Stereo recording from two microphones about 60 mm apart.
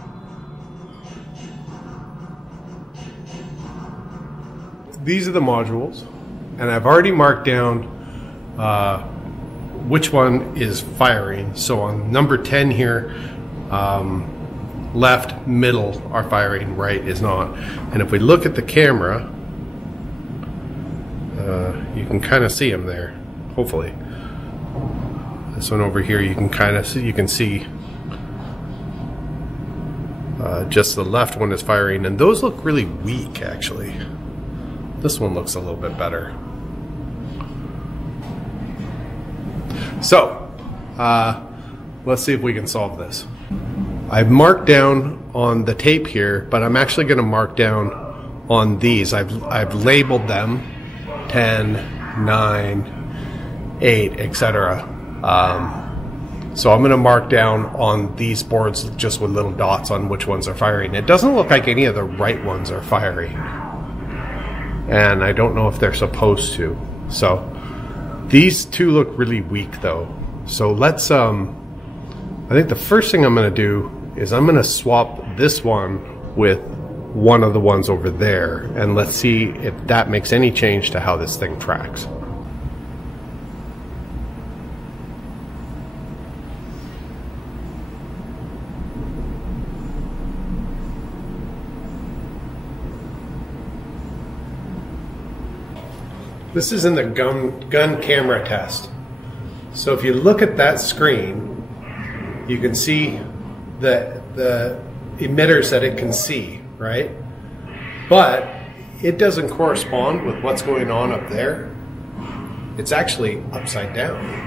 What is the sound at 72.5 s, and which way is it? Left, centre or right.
Speech, left.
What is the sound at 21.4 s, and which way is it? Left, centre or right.
Speech, centre.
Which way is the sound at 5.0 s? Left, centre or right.
Centre.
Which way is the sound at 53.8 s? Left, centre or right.
Centre.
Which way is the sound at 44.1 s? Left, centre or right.
Centre.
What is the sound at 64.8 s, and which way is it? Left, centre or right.
Speech, left.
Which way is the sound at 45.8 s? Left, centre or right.
Centre.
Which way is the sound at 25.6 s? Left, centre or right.
Centre.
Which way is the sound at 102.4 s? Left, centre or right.
Left.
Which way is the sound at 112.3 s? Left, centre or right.
Centre.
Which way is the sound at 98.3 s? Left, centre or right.
Left.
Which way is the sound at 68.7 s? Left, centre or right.
Left.